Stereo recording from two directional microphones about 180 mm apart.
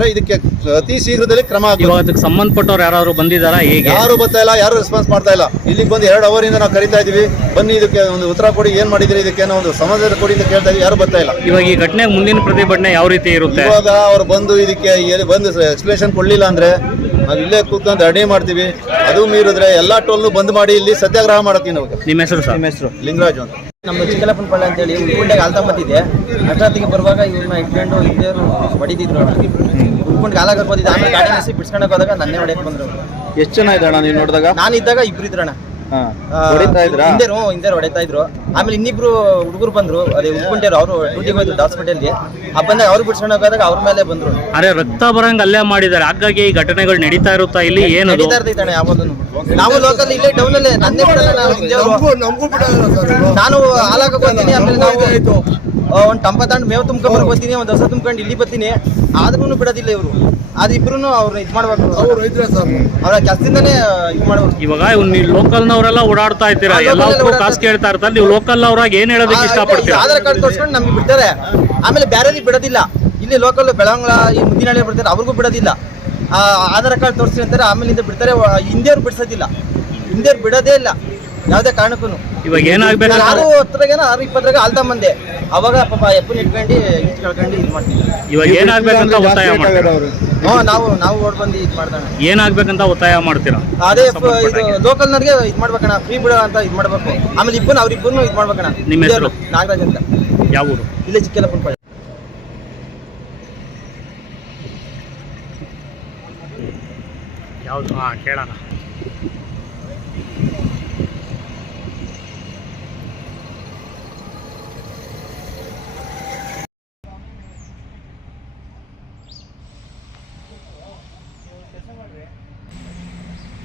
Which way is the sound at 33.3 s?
60° left (ahead or behind).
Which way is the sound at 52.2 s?
50° right (ahead or behind).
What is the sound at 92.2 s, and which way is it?
A man's voice, 5° right (ahead or behind).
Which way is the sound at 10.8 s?
Centre (ahead or behind).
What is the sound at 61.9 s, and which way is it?
Speech, 25° right (ahead or behind).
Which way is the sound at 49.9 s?
25° right (ahead or behind).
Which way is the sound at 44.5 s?
5° right (ahead or behind).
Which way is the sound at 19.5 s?
Centre (ahead or behind).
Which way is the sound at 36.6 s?
60° left (ahead or behind).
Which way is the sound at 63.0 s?
5° right (ahead or behind).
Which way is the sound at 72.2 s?
10° right (ahead or behind).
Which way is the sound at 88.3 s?
Centre (ahead or behind).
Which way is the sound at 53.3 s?
5° right (ahead or behind).